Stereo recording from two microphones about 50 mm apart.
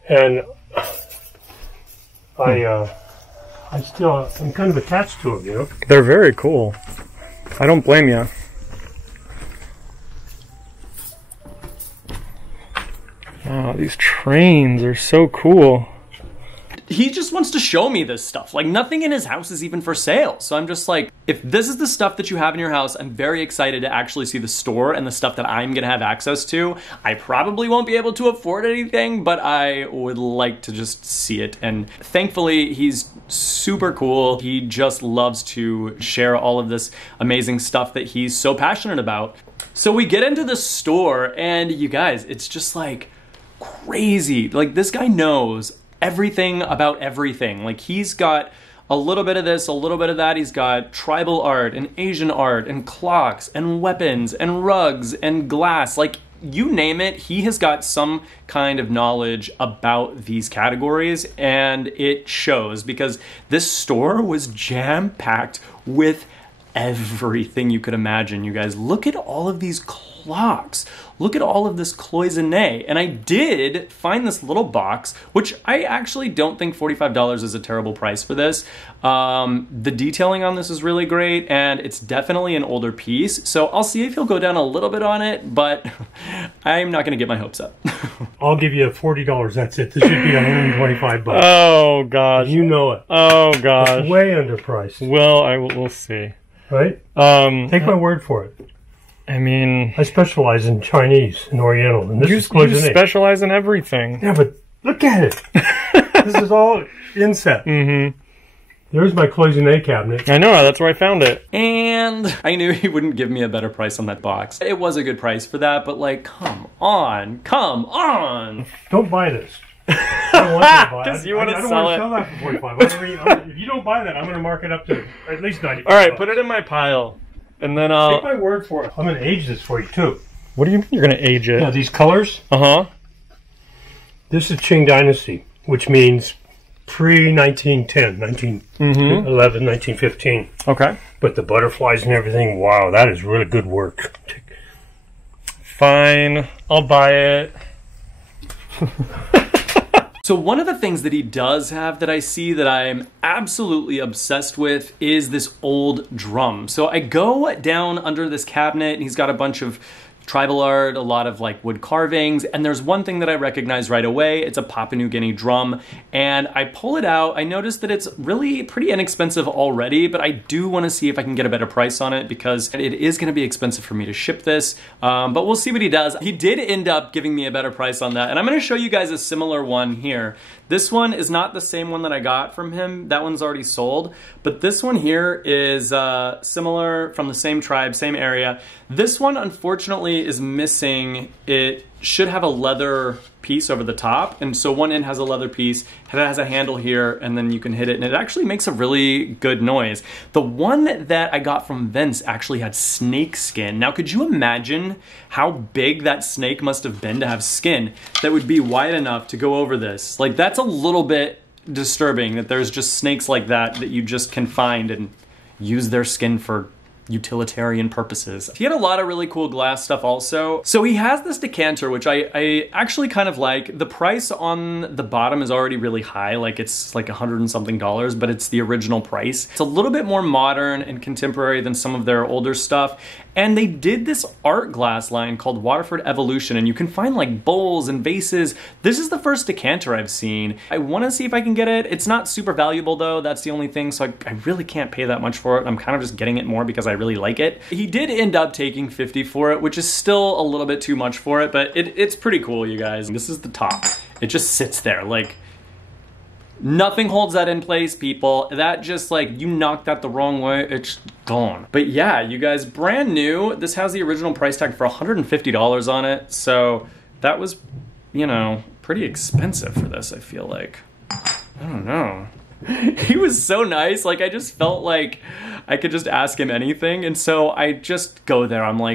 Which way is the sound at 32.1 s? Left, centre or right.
Centre.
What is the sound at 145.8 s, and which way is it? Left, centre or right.
Speech, right.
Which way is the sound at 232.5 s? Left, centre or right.
Centre.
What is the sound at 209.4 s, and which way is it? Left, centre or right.
Speech, centre.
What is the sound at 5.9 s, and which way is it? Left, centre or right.
Speech, right.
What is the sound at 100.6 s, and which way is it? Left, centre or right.
Speech, right.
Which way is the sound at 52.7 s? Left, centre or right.
Centre.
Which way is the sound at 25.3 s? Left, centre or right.
Centre.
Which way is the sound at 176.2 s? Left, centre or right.
Right.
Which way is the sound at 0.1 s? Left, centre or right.
Centre.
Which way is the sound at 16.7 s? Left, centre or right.
Centre.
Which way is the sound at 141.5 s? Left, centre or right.
Centre.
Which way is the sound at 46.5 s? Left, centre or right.
Centre.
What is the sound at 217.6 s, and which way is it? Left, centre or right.
Speech, centre.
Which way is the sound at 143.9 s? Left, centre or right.
Right.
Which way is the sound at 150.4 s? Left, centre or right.
Centre.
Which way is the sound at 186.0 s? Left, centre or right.
Right.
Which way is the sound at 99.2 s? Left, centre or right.
Right.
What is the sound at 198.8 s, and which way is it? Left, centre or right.
Speech, centre.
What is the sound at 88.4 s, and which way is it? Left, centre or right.
Speech, right.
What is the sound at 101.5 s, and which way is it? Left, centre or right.
Speech, centre.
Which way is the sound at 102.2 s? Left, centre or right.
Right.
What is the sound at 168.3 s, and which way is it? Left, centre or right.
Speech, right.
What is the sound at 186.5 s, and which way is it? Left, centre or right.
Speech, right.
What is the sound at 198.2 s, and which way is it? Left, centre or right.
Speech, right.